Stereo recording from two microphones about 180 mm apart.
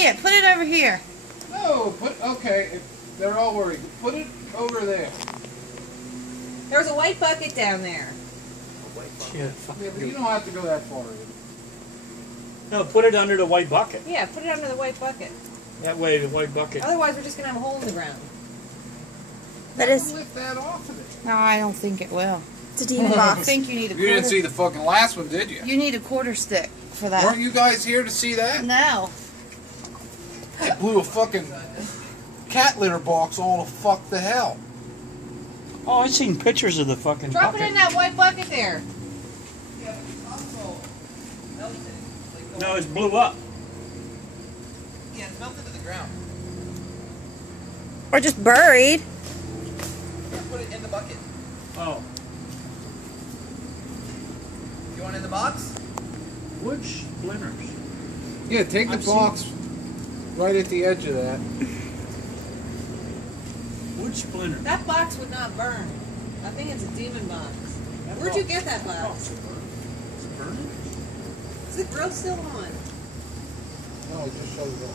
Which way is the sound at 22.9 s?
25° left (ahead or behind).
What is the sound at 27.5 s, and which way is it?
Speech, 15° left (ahead or behind).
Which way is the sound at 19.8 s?
20° left (ahead or behind).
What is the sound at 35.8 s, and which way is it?
Speech, 35° left (ahead or behind).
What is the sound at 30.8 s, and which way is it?
Speech, 10° left (ahead or behind).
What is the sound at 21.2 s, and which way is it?
Speech, 65° right (ahead or behind).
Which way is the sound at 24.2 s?
Centre (ahead or behind).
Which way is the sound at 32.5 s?
10° left (ahead or behind).